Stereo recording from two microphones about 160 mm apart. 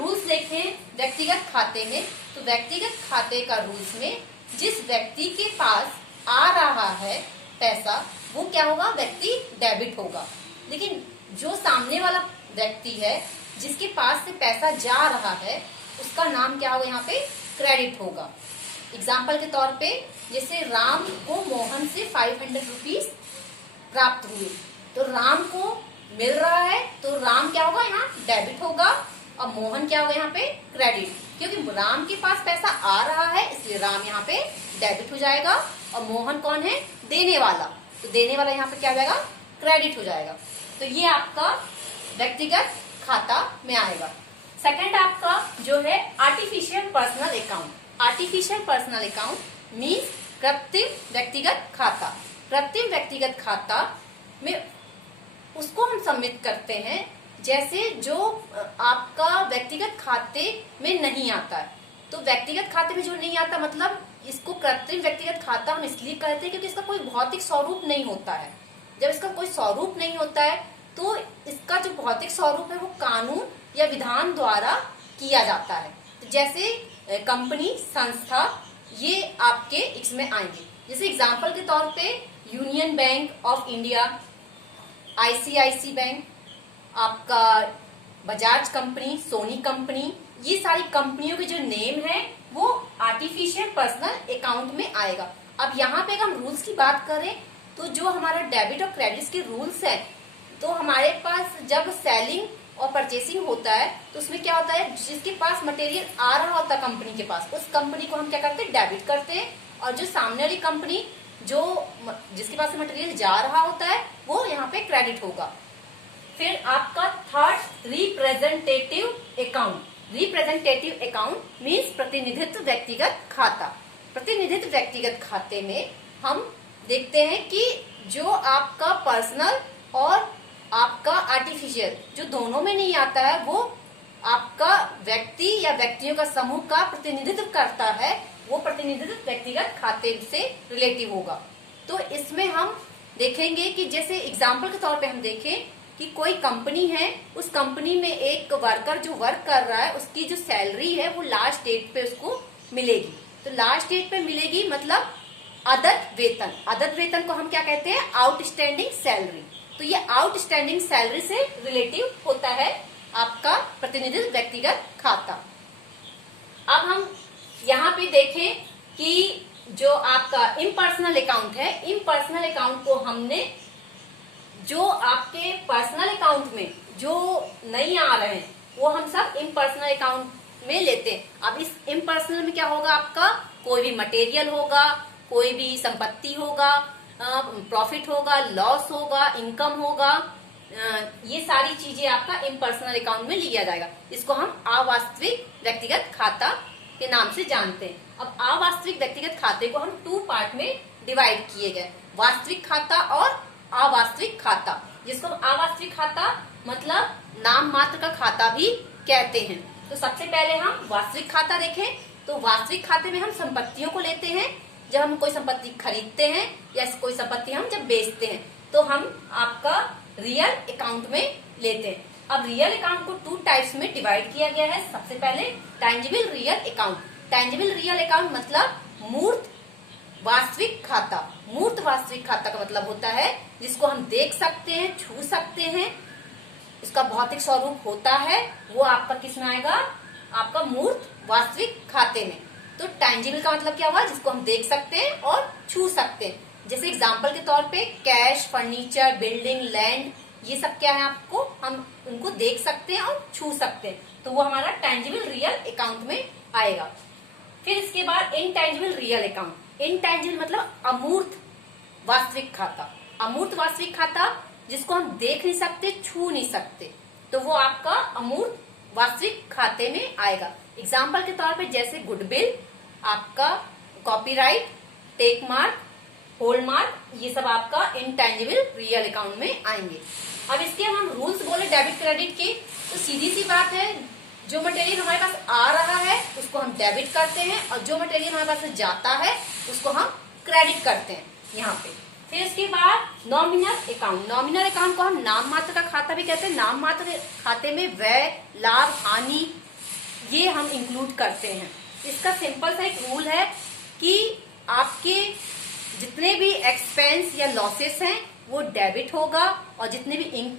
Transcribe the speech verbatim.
Rules देखें व्यक्तिगत खाते में, तो व्यक्तिगत खाते का रूल्स में जिस व्यक्ति के पास आ रहा है पैसा वो क्या होगा, व्यक्ति डेबिट होगा। लेकिन जो सामने वाला व्यक्ति है जिसके पास से पैसा जा रहा है उसका नाम क्या होगा, यहाँ पे क्रेडिट होगा। एग्जाम्पल के तौर पे जैसे राम को मोहन से फाइव हंड्रेड रुपीज प्राप्त हुए, तो राम को मिल रहा है तो राम क्या होगा, यहाँ डेबिट होगा और मोहन क्या होगा, यहाँ पे क्रेडिट। क्योंकि राम के पास पैसा आ रहा है इसलिए राम यहाँ पे डेबिट हो जाएगा और मोहन कौन है, देने वाला, तो देने वाला यहाँ पे क्या हो जाएगा, क्रेडिट हो जाएगा। तो ये आपका व्यक्तिगत खाता में आएगा। सेकंड आपका जो है artificial personal account. Artificial personal account means कृत्रिम व्यक्तिगत खाता। कृत्रिम व्यक्तिगत खाता में उसको हम सम्मिलित करते हैं जैसे जो आपका व्यक्तिगत खाते में नहीं आता है। तो व्यक्तिगत खाते में जो नहीं आता मतलब इसको कृत्रिम व्यक्तिगत खाता हम इसलिए कहते हैं क्योंकि इसका कोई भौतिक स्वरूप नहीं होता है। जब इसका कोई स्वरूप नहीं होता है तो इसका जो भौतिक स्वरूप है वो कानून या विधान द्वारा किया जाता है। तो जैसे कंपनी, संस्था, ये आपके इसमें आएंगे। जैसे एग्जांपल के तौर पे union bank of India, ICIC bank, आपका बजाज कंपनी, सोनी कंपनी, ये सारी कंपनियों के जो नेम है वो आर्टिफिशियल पर्सनल अकाउंट में आएगा। अब यहाँ पे हम रूल्स की बात करें तो जो हमारा डेबिट और क्रेडिट के रूल्स है, तो हमारे पास जब सेलिंग और परचेसिंग होता है तो उसमें क्या होता है, जिसके पास मटेरियल आ रहा होता है कंपनी के पास, उस कंपनी को हम क्या करते हैं, डेबिट करते हैं। और जो सामने वाली कंपनी जो जिसके पास मटेरियल जा रहा होता है वो यहाँ पे क्रेडिट होगा। फिर आपका third representative account. Representative account means प्रतिनिधित्व व्यक्तिगत खाता। प्रतिनिधित्व व्यक्तिगत खाते में हम देखते हैं कि जो आपका पर्सनल और आपका आर्टिफिशियल जो दोनों में नहीं आता है वो आपका व्यक्ति या व्यक्तियों का समूह का प्रतिनिधित्व करता है, वो प्रतिनिधित्व व्यक्तिगत खाते से रिलेटिव होगा। तो इसमें हम देखेंगे कि जैसे एग्जाम्पल के तौर पे हम देखें कि कोई कंपनी है, उस कंपनी में एक वर्कर जो वर्क कर रहा है उसकी जो सैलरी है वो लास्ट डेट पे उसको मिलेगी। तो लास्ट डेट पे मिलेगी मतलब अदद वेतन। अदद वेतन को हम क्या कहते हैं, आउटस्टैंडिंग सैलरी। तो ये आउटस्टैंडिंग सैलरी से रिलेटिव होता है आपका प्रतिनिधित्व व्यक्तिगत खाता। अब हम यहाँ पे देखें कि जो आपका इम्पर्सनल अकाउंट है, इम्पर्सनल अकाउंट को हमने जो आपके पर्सनल अकाउंट में जो नहीं आ रहे हैं वो हम सब इम्पर्सनल अकाउंट में लेते हैं। अब इस इम्पर्सनल में क्या होगा, आपका कोई भी मटेरियल होगा, कोई भी संपत्ति होगा, प्रॉफिट होगा, लॉस होगा, इनकम होगा, ये सारी चीजें आपका इम्पर्सनल अकाउंट में लिया जाएगा। इसको हम अवास्तविक व्यक्तिगत खाता के नाम से जानते हैं। अब अवास्तविक व्यक्तिगत खाते को हम टू पार्ट में डिवाइड किए गए, वास्तविक खाता और अवास्तविक खाता, जिसको हम अवास्तविक खाता मतलब नाम मात्र का खाता भी कहते हैं। तो सबसे पहले हम वास्तविक खाता देखें तो वास्तविक खाते में हम संपत्तियों को लेते हैं। जब हम कोई संपत्ति खरीदते हैं या कोई संपत्ति हम जब बेचते हैं तो हम आपका रियल अकाउंट में लेते हैं। अब रियल अकाउंट को टू टाइप्स में डिवाइड किया गया है। सबसे पहले tangible real account. Tangible real account मतलब मूर्त वास्तविक खाता। मूर्त वास्तविक खाता का मतलब होता है जिसको हम देख सकते हैं, छू सकते हैं, इसका भौतिक स्वरूप होता है, वो आपका किस में आएगा, आपका मूर्त वास्तविक खाते में। तो टैंजिबल का मतलब क्या हुआ, जिसको हम देख सकते हैं और छू सकते हैं। जैसे एग्जाम्पल के तौर पे कैश, फर्नीचर, बिल्डिंग, लैंड, ये सब क्या है, आपको हम उनको देख सकते हैं और छू सकते हैं, तो वो हमारा टैंजिबल रियल अकाउंट में आएगा। फिर इसके बाद इनटैंजिबल रियल अकाउंट। इनटैंजिबल मतलब अमूर्त वास्तविक खाता। अमूर्त वास्तविक खाता जिसको हम देख नहीं सकते, छू नहीं सकते, तो वो आपका अमूर्त वास्तविक खाते में आएगा। एग्जाम्पल के तौर पे जैसे गुडविल, आपका कॉपीराइट, टेक मार्क, होलमार्क, ये सब आपका इनटैंजिबल रियल अकाउंट में आएंगे। अब इसके हम रूल्स बोले डेबिट क्रेडिट के, तो सीधी सी बात है, जो मटेरियल हमारे पास आ रहा है उसको हम डेबिट करते हैं और जो मटेरियल हमारे पास से जाता है उसको हम क्रेडिट करते हैं यहाँ पे। फिर इसके बाद नॉमिनल अकाउंट। नॉमिनल अकाउंट को हम नाम मात्र का खाता भी कहते हैं। नाम मात्र खाते में व्यय, लाभ, हानि ये हम इंक्लूड करते हैं। इसका सिंपल सा एक रूल है कि आपके जितने भी एक्सपेंस या लॉसेस हैं वो डेबिट होगा और जितने भी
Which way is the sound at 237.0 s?
20° right (ahead or behind).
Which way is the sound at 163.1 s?
20° right (ahead or behind).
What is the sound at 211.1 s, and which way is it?
A woman's voice, 20° right (ahead or behind).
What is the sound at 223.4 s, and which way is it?
A woman's voice, 20° right (ahead or behind).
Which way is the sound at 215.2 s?
20° right (ahead or behind).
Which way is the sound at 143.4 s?
20° right (ahead or behind).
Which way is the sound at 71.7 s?
20° right (ahead or behind).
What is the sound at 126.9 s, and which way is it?
A woman's voice, 20° right (ahead or behind).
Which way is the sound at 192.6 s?
5° right (ahead or behind).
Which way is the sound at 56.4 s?
20° right (ahead or behind).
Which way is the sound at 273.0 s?
15° right (ahead or behind).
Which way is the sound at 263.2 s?
15° right (ahead or behind).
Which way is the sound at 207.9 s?
5° right (ahead or behind).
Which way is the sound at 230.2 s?
20° right (ahead or behind).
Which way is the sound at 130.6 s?
20° right (ahead or behind).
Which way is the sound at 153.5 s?
15° right (ahead or behind).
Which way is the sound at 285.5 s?
25° right (ahead or behind).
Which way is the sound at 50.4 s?
20° right (ahead or behind).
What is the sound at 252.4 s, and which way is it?
A woman's voice, 20° right (ahead or behind).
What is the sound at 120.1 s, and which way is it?
A woman's voice, 5° right (ahead or behind).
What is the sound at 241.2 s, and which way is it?
A woman's voice, 20° right (ahead or behind).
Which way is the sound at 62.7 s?
20° right (ahead or behind).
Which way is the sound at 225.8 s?
20° right (ahead or behind).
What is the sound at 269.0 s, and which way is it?
A woman's voice, 15° right (ahead or behind).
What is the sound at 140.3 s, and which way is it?
A woman's voice, 20° right (ahead or behind).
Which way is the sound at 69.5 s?
20° right (ahead or behind).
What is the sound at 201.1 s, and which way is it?
A woman's voice, 20° right (ahead or behind).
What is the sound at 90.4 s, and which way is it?
A woman's voice, 20° right (ahead or behind).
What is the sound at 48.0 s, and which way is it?
A woman's voice, 20° right (ahead or behind).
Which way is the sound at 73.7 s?
20° right (ahead or behind).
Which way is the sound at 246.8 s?
20° right (ahead or behind).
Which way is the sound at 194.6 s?
10° right (ahead or behind).